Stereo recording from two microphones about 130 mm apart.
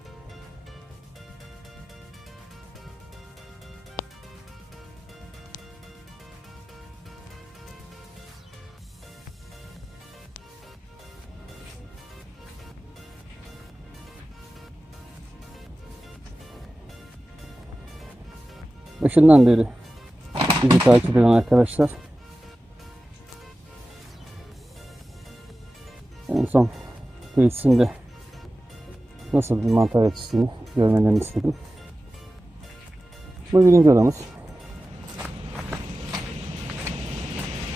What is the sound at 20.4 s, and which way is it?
Bird, 35° right (ahead or behind).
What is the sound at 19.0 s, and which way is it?
Speech, 10° right (ahead or behind).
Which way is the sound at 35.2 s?
5° right (ahead or behind).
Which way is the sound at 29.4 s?
20° right (ahead or behind).